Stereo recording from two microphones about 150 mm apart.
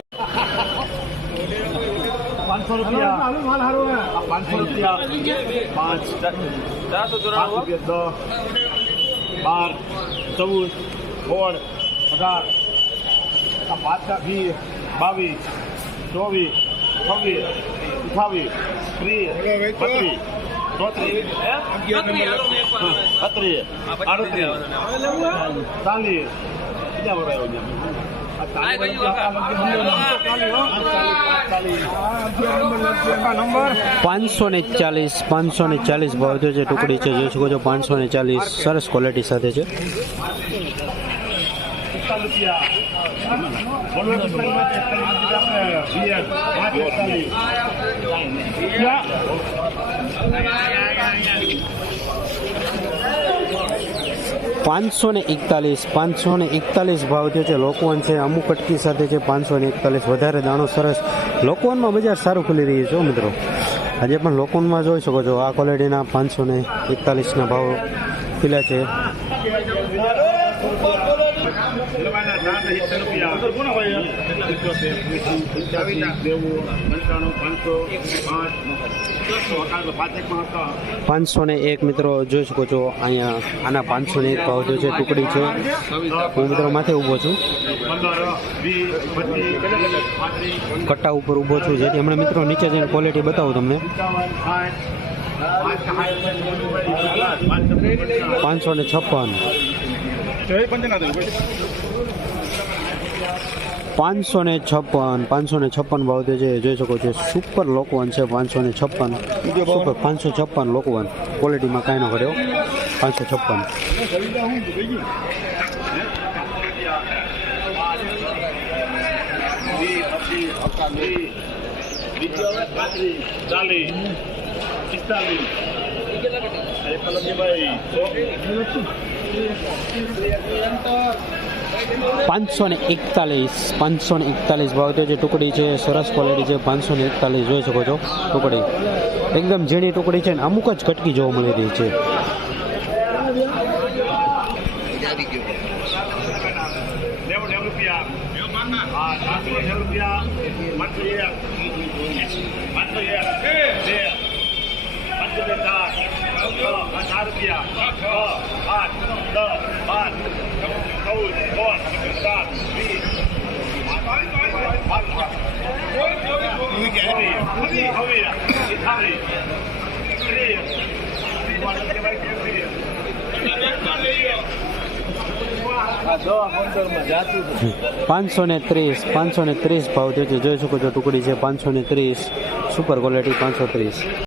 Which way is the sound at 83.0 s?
25° right (ahead or behind).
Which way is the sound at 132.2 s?
30° right (ahead or behind).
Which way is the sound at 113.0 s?
50° right (ahead or behind).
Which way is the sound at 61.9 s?
20° right (ahead or behind).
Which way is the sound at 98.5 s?
40° right (ahead or behind).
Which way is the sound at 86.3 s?
25° right (ahead or behind).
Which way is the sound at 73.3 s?
Centre (ahead or behind).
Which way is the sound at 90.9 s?
45° right (ahead or behind).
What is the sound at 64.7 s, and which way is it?
Speech, 20° right (ahead or behind).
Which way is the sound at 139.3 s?
25° right (ahead or behind).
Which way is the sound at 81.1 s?
55° right (ahead or behind).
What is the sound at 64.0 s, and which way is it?
Speech, 20° right (ahead or behind).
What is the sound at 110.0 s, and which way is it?
A man's voice, 50° right (ahead or behind).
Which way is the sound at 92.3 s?
50° right (ahead or behind).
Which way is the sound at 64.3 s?
Centre (ahead or behind).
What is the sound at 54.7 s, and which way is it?
Speech, 35° right (ahead or behind).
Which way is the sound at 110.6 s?
25° right (ahead or behind).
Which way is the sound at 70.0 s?
20° left (ahead or behind).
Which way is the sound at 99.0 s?
25° right (ahead or behind).